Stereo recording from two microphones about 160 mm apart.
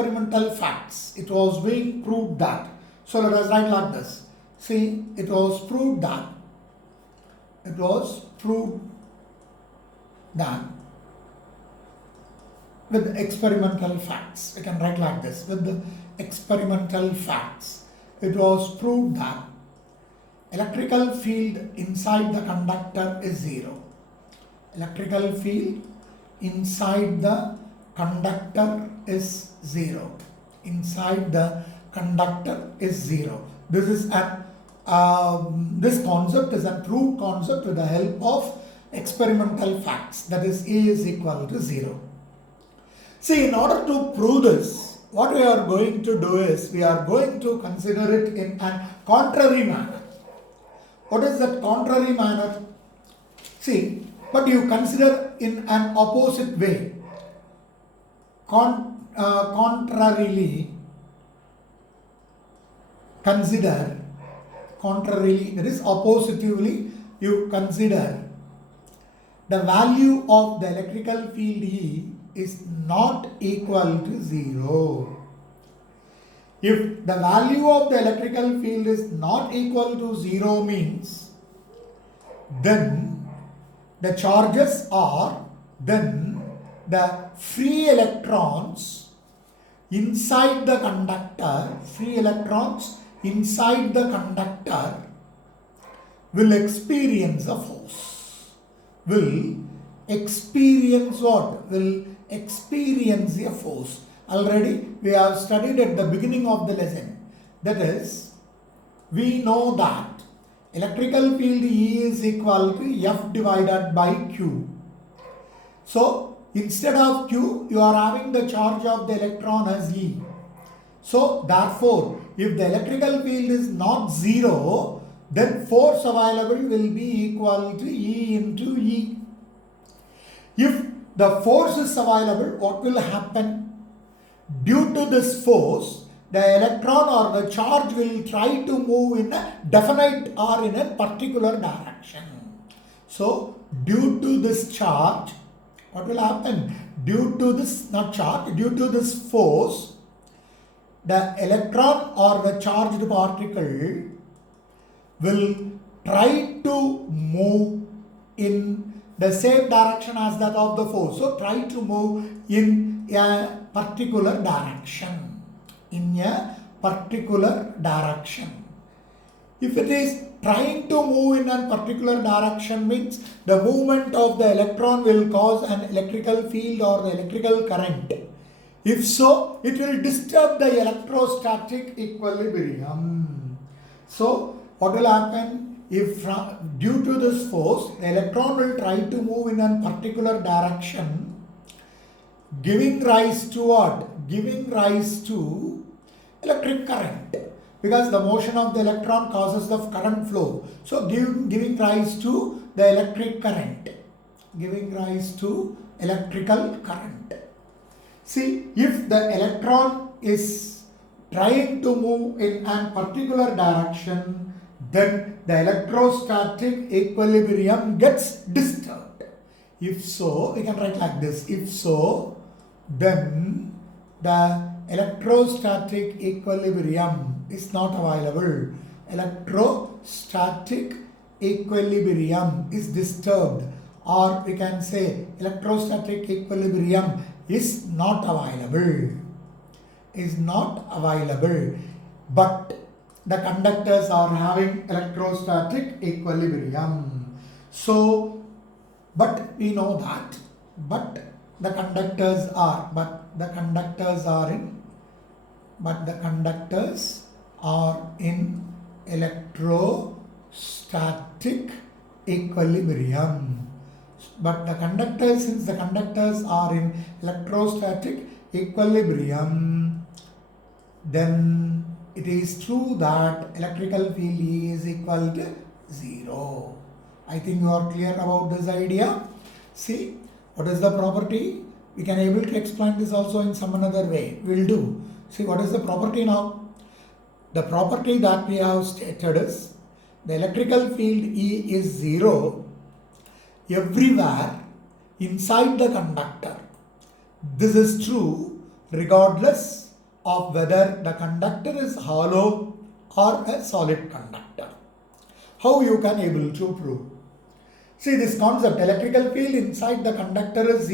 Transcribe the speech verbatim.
experimental facts. It was being proved that. So let us write like this. See, it was proved that. It was proved that with experimental facts. We can write like this. With the experimental facts. It was proved that electrical field inside the conductor is zero. Electrical field inside the conductor is zero. Inside the conductor is zero. This is an um, this concept is a proved concept with the help of experimental facts. That is, A is equal to zero. See, in order to prove this, what we are going to do is we are going to consider it in a contrary manner. What is that contrary manner? See, but you consider in an opposite way. Con, uh, contrarily consider, contrarily, that is oppositively, you consider the value of the electrical field E is not equal to zero. If the value of the electrical field is not equal to zero means, then the charges are, then the free electrons inside the conductor, free electrons inside the conductor will experience a force. Will experience what? Will experience a force. Already we have studied at the beginning of the lesson. That is, we know that electrical field E is equal to F divided by Q. So instead of Q, you are having the charge of the electron as E. So therefore, if the electrical field is not zero, then force available will be equal to E into E. If the force is available, what will happen? Due to this force, the electron or the charge will try to move in a definite or in a particular direction. So, due to this charge, what will happen? Due to this, not charge, due to this force, the electron or the charged particle will try to move in the same direction as that of the force. So, try to move in a particular direction. In a particular direction. If it is trying to move in a particular direction, means the movement of the electron will cause an electrical field or the electrical current. If so, it will disturb the electrostatic equilibrium. So, what will happen? If from, due to this force, the electron will try to move in a particular direction, giving rise to what? Giving rise to electric current. Because the motion of the electron causes the current flow. So, give, giving rise to the electric current. Giving rise to electrical current. See, if the electron is trying to move in a particular direction, then the electrostatic equilibrium gets disturbed. If so, we can write like this. If so, then the electrostatic equilibrium is not available. Electrostatic equilibrium is disturbed, or we can say electrostatic equilibrium is not available. Is not available. But the conductors are having electrostatic equilibrium. So, but we know that, but the conductors are, but the conductors are in, but the conductors are in electrostatic equilibrium. But the conductors, since the conductors are in electrostatic equilibrium, then it is true that electrical field E is equal to zero. I think you are clear about this idea. See, what is the property? We can able to explain this also in some another way. We will do. See, what is the property now? The property that we have stated is the electrical field E is zero everywhere inside the conductor. This is true regardless of whether the conductor is hollow or a solid conductor. How you can able to prove? See, this concept, electrical field inside the conductor is zero.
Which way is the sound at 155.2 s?
50° left (ahead or behind).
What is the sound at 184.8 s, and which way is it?
Speech, 50° left (ahead or behind).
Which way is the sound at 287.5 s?
40° left (ahead or behind).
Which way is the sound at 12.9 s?
50° left (ahead or behind).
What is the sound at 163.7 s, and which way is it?
Speech, 50° left (ahead or behind).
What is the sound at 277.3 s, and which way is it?
Speech, 50° left (ahead or behind).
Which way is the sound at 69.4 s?
50° left (ahead or behind).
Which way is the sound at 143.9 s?
50° left (ahead or behind).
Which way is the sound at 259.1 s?
50° left (ahead or behind).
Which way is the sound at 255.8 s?
50° left (ahead or behind).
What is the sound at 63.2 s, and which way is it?
A man's voice, 50° left (ahead or behind).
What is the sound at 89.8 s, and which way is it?
A man's voice, 50° left (ahead or behind).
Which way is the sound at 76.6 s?
50° left (ahead or behind).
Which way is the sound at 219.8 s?
55° left (ahead or behind).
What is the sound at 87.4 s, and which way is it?
A man's voice, 50° left (ahead or behind).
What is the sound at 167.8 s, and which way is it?
Speech, 50° left (ahead or behind).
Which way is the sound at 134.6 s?
50° left (ahead or behind).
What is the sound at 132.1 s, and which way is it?
Speech, 45° left (ahead or behind).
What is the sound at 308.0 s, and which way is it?
A man's voice, 55° left (ahead or behind).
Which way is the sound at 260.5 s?
50° left (ahead or behind).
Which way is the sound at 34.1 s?
50° left (ahead or behind).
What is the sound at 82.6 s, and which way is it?
A man's voice, 50° left (ahead or behind).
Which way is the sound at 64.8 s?
55° left (ahead or behind).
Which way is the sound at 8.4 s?
55° left (ahead or behind).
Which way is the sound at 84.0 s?
50° left (ahead or behind).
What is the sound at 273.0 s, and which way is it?
Speech, 50° left (ahead or behind).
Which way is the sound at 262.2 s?
50° left (ahead or behind).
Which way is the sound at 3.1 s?
50° left (ahead or behind).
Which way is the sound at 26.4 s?
50° left (ahead or behind).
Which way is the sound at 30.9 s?
50° left (ahead or behind).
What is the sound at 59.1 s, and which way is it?
A man's voice, 50° left (ahead or behind).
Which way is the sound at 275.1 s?
50° left (ahead or behind).